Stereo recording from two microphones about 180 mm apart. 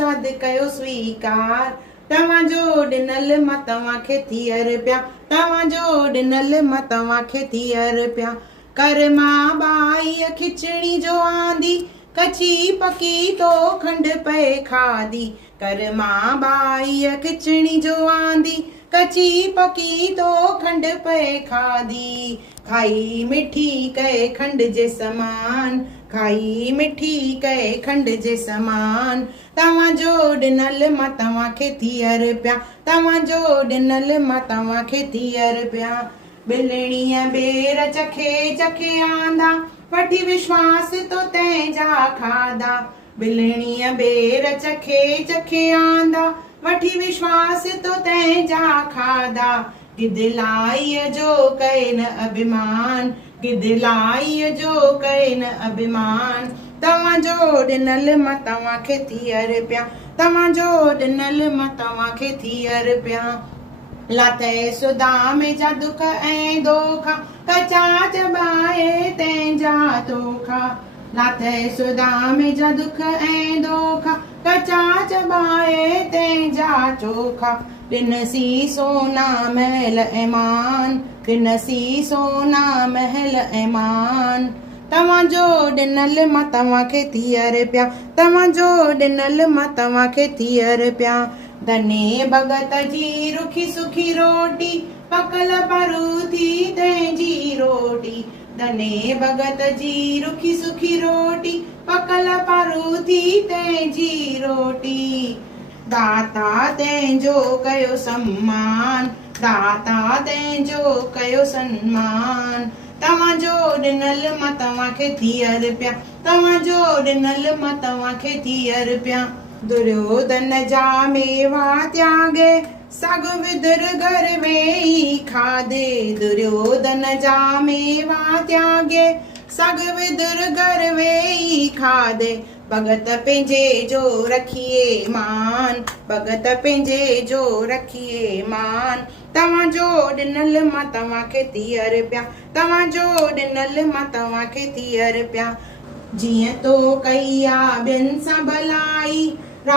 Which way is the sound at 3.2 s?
10° right (ahead or behind).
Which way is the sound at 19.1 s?
25° right (ahead or behind).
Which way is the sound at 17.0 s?
20° right (ahead or behind).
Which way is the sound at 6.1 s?
25° right (ahead or behind).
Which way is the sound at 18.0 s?
10° right (ahead or behind).